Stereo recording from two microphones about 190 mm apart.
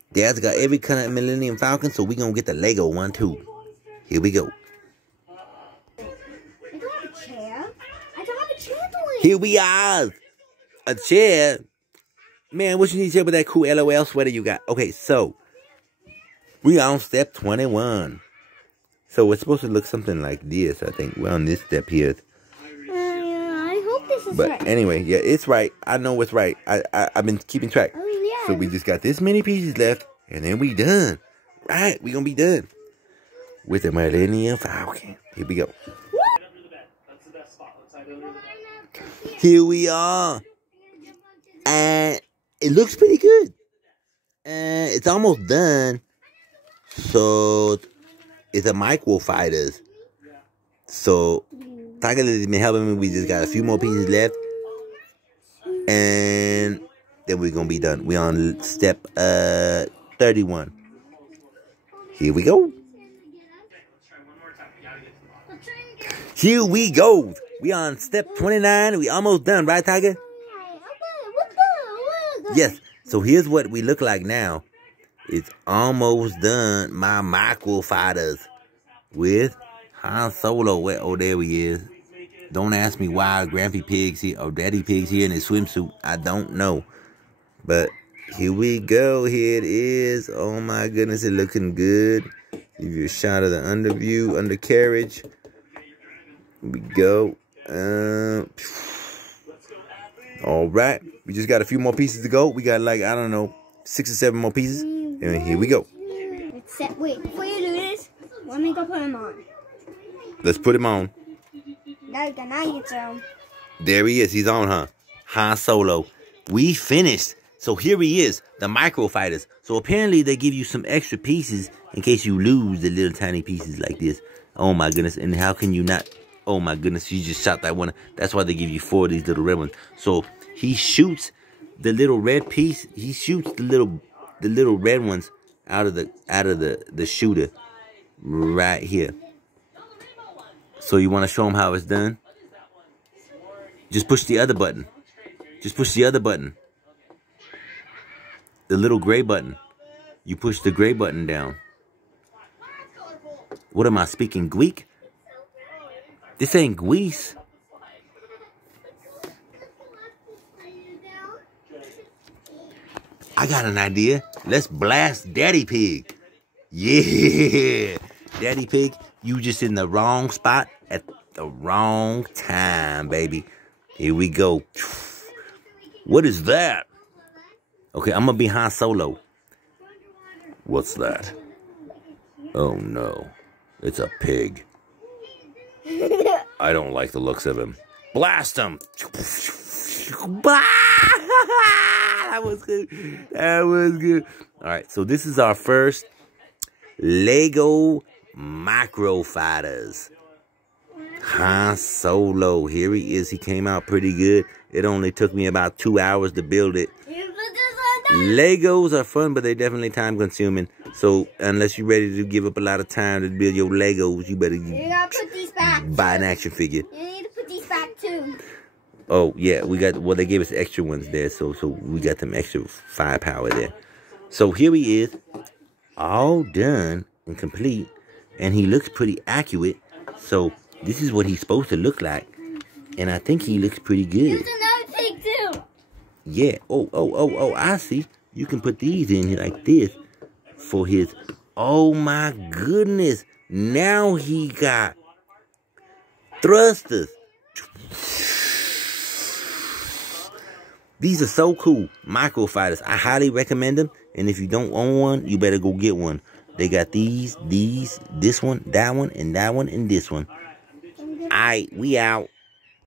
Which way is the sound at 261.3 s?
10° right (ahead or behind).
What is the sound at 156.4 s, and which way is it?
Speech, 10° right (ahead or behind).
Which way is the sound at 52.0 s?
15° right (ahead or behind).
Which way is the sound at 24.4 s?
10° right (ahead or behind).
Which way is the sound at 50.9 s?
25° right (ahead or behind).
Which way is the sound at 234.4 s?
55° left (ahead or behind).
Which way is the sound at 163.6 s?
5° right (ahead or behind).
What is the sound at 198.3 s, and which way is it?
Speech, 5° right (ahead or behind).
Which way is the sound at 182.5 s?
20° right (ahead or behind).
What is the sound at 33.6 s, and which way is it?
Speech, 15° right (ahead or behind).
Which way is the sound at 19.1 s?
10° right (ahead or behind).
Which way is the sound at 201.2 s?
20° right (ahead or behind).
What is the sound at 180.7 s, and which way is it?
Speech, 20° right (ahead or behind).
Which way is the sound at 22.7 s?
10° left (ahead or behind).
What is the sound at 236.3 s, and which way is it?
Speech, 15° right (ahead or behind).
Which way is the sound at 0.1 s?
20° right (ahead or behind).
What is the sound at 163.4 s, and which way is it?
Speech, 20° right (ahead or behind).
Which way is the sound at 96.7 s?
20° right (ahead or behind).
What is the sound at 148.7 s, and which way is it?
Speech, 15° right (ahead or behind).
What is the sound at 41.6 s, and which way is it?
Speech, 20° right (ahead or behind).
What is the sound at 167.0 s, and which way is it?
Speech, 5° right (ahead or behind).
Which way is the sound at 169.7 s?
20° right (ahead or behind).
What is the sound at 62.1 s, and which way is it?
Speech, 15° right (ahead or behind).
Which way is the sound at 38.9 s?
10° right (ahead or behind).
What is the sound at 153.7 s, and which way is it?
Speech, 15° right (ahead or behind).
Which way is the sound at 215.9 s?
20° right (ahead or behind).